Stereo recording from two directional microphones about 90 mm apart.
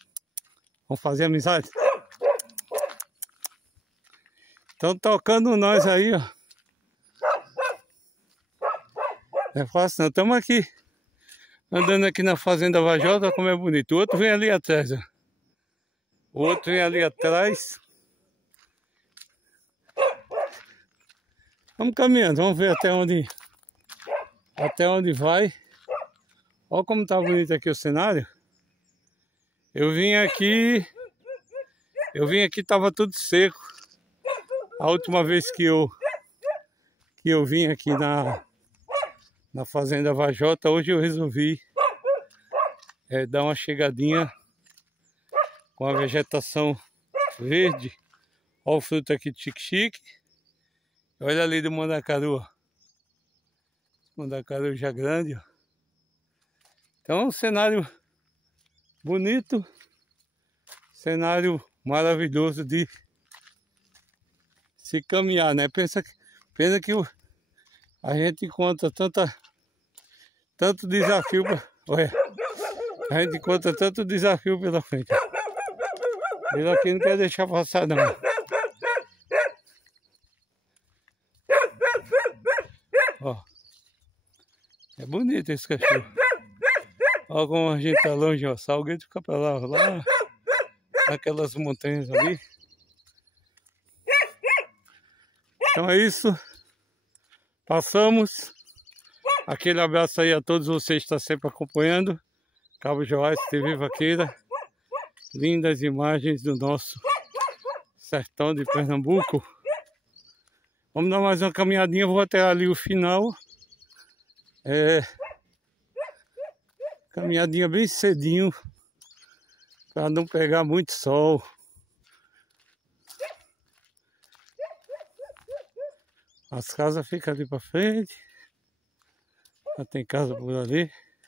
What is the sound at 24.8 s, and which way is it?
Speech, 65° right (ahead or behind).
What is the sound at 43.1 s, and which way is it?
Speech, 15° right (ahead or behind).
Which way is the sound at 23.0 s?
70° right (ahead or behind).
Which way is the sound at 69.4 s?
10° right (ahead or behind).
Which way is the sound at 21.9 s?
50° right (ahead or behind).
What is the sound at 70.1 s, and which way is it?
Speech, 35° right (ahead or behind).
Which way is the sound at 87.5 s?
10° left (ahead or behind).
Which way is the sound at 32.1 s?
10° right (ahead or behind).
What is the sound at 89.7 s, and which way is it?
Speech, 55° right (ahead or behind).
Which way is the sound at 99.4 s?
10° right (ahead or behind).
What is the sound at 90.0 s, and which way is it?
Dog, 50° right (ahead or behind).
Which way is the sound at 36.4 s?
15° right (ahead or behind).